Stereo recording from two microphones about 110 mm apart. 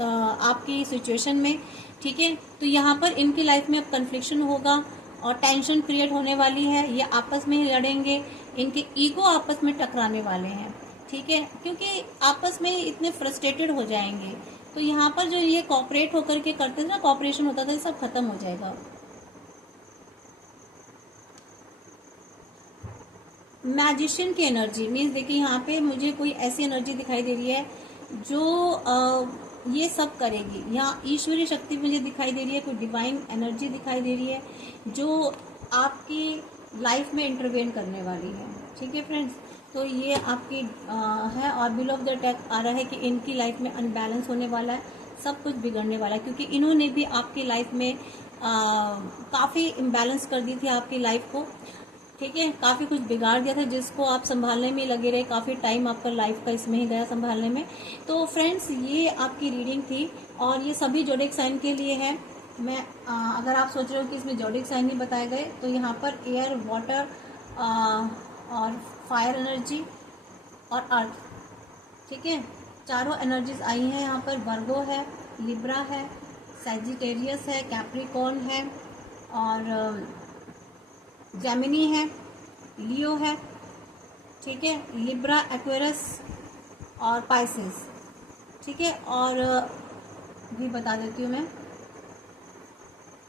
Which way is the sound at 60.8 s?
50° left (ahead or behind).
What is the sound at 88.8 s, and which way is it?
A woman's voice, 45° left (ahead or behind).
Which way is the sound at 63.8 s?
40° left (ahead or behind).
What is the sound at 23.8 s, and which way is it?
A woman's voice, 55° left (ahead or behind).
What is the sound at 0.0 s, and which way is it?
A woman's voice, 60° left (ahead or behind).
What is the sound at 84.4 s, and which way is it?
Speech, 45° left (ahead or behind).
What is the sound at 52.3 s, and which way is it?
A woman's voice, 55° left (ahead or behind).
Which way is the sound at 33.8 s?
55° left (ahead or behind).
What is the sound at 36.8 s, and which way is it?
A woman's voice, 45° left (ahead or behind).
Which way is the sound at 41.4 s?
45° left (ahead or behind).